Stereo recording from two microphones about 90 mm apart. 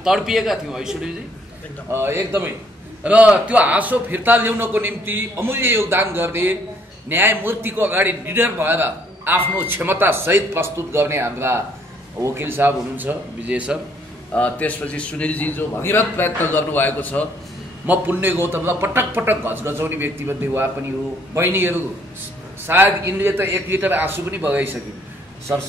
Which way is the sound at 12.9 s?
20° right (ahead or behind).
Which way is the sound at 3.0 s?
15° right (ahead or behind).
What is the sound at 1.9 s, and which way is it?
A man's voice, 30° right (ahead or behind).